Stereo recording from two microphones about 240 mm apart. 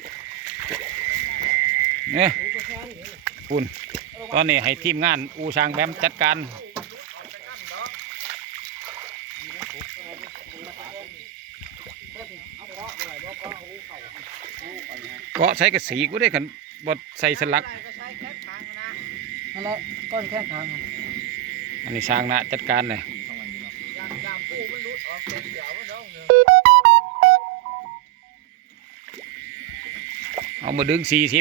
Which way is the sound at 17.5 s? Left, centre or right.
Right.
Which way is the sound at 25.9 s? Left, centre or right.
Right.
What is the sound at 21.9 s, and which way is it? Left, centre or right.
Speech, right.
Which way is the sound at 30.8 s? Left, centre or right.
Right.